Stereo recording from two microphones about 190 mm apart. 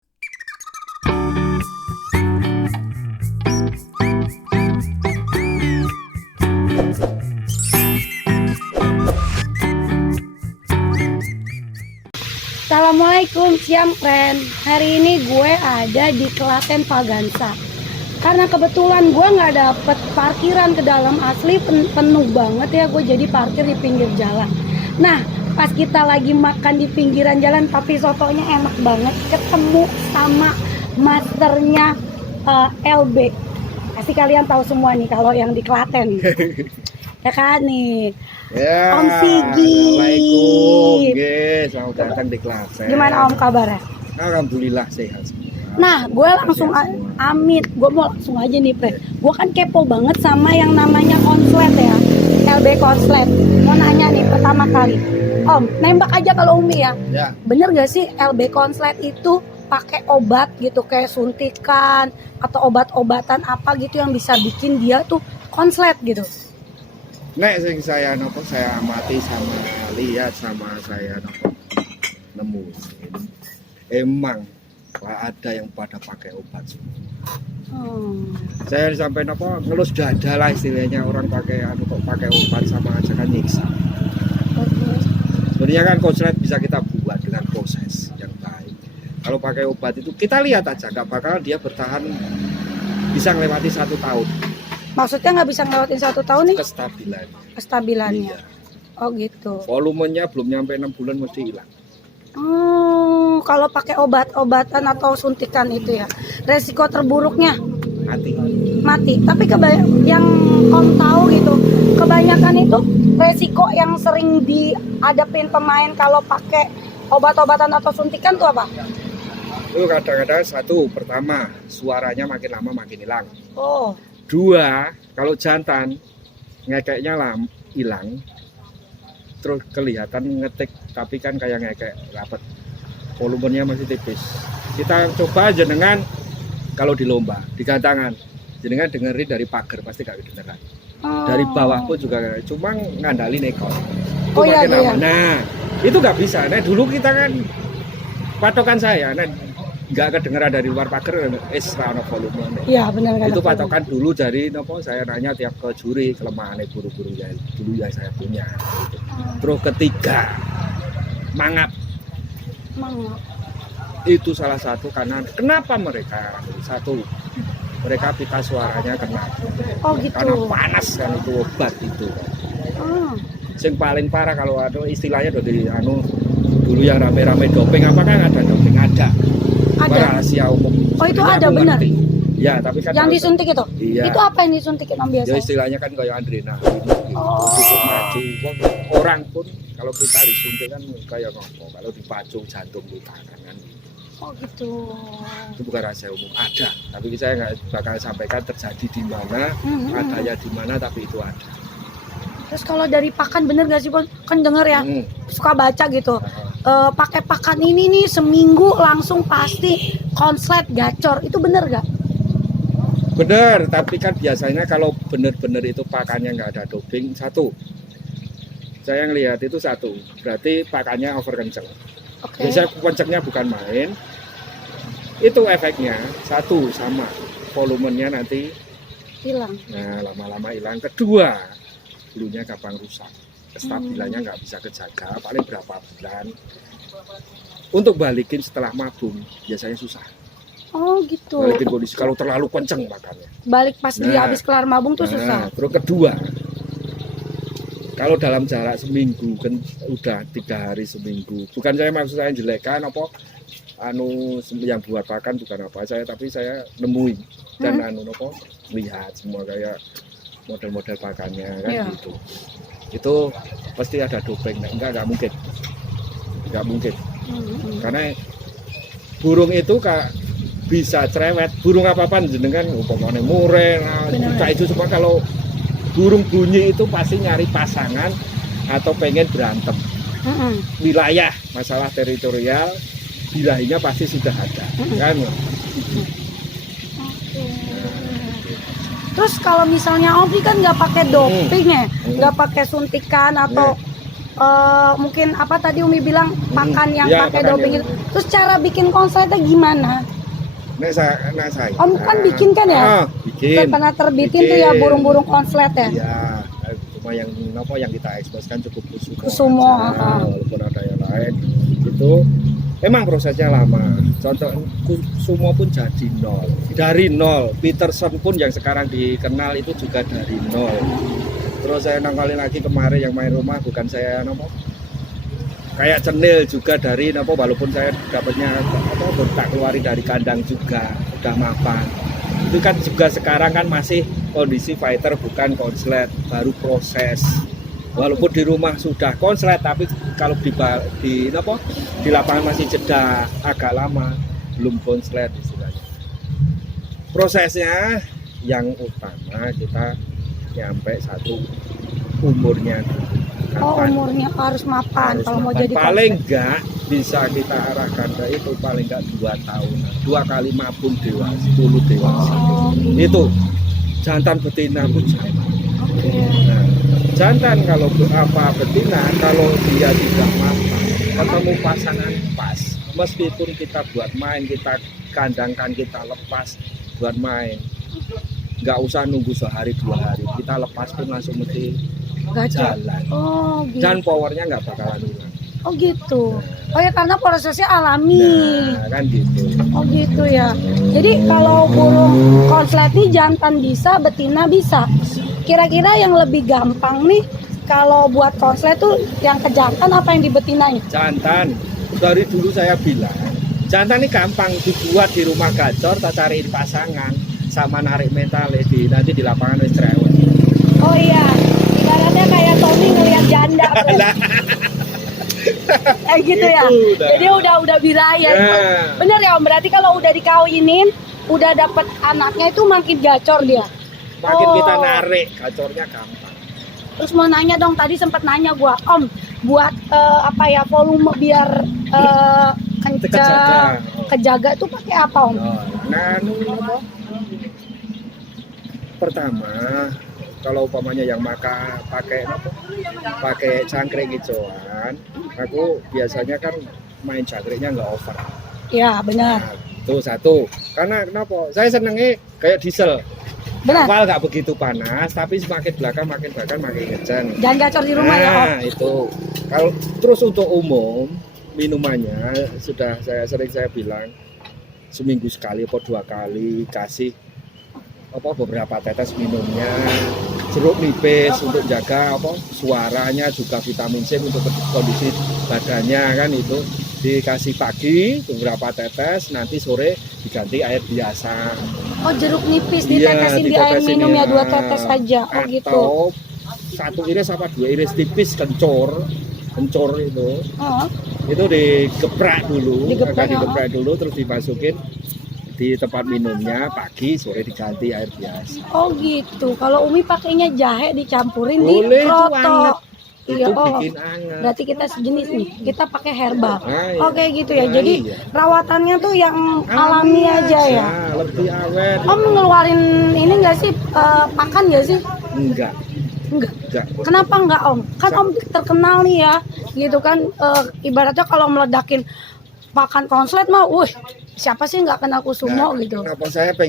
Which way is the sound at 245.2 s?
40° right (ahead or behind).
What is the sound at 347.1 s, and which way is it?
Speech, 40° right (ahead or behind).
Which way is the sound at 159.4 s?
40° right (ahead or behind).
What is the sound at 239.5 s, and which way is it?
Speech, 40° right (ahead or behind).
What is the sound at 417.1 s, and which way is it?
A woman's voice, 30° left (ahead or behind).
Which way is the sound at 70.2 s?
45° right (ahead or behind).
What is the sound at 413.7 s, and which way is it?
A man's voice, 40° right (ahead or behind).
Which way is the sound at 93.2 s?
40° right (ahead or behind).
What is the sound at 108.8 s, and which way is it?
Speech, 15° left (ahead or behind).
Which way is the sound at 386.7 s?
20° left (ahead or behind).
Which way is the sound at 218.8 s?
45° right (ahead or behind).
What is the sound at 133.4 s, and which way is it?
Speech, 40° right (ahead or behind).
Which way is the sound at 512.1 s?
20° left (ahead or behind).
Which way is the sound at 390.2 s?
20° left (ahead or behind).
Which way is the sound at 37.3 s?
30° left (ahead or behind).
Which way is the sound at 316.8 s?
40° right (ahead or behind).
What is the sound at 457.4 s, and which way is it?
Speech, 20° left (ahead or behind).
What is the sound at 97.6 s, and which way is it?
Speech, 20° left (ahead or behind).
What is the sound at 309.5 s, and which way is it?
A woman's voice, 20° left (ahead or behind).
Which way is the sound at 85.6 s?
40° right (ahead or behind).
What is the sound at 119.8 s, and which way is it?
Speech, 45° right (ahead or behind).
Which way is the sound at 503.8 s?
40° right (ahead or behind).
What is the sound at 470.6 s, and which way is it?
Speech, 45° right (ahead or behind).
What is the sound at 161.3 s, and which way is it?
Speech, 40° right (ahead or behind).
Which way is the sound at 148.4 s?
40° right (ahead or behind).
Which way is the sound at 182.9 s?
20° left (ahead or behind).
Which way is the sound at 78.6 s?
40° right (ahead or behind).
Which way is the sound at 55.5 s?
25° left (ahead or behind).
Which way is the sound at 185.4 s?
40° right (ahead or behind).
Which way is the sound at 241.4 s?
40° right (ahead or behind).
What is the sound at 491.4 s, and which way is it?
Speech, 40° right (ahead or behind).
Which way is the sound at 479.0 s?
40° right (ahead or behind).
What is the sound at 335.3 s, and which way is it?
Speech, 40° right (ahead or behind).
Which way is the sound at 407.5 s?
40° right (ahead or behind).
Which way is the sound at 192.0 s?
40° right (ahead or behind).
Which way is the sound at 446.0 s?
40° right (ahead or behind).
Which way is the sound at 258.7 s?
35° right (ahead or behind).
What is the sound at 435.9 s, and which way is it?
Speech, 40° right (ahead or behind).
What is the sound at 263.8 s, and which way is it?
Speech, 40° right (ahead or behind).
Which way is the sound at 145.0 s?
45° right (ahead or behind).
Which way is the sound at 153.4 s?
35° right (ahead or behind).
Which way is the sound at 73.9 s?
40° right (ahead or behind).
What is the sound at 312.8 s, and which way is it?
Speech, 40° right (ahead or behind).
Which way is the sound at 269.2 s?
40° right (ahead or behind).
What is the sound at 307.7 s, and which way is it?
Speech, 40° right (ahead or behind).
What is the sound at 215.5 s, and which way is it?
Speech, 40° right (ahead or behind).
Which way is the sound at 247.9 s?
40° right (ahead or behind).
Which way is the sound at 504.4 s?
30° left (ahead or behind).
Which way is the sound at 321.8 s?
40° right (ahead or behind).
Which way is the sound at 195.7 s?
40° right (ahead or behind).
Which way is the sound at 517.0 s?
20° left (ahead or behind).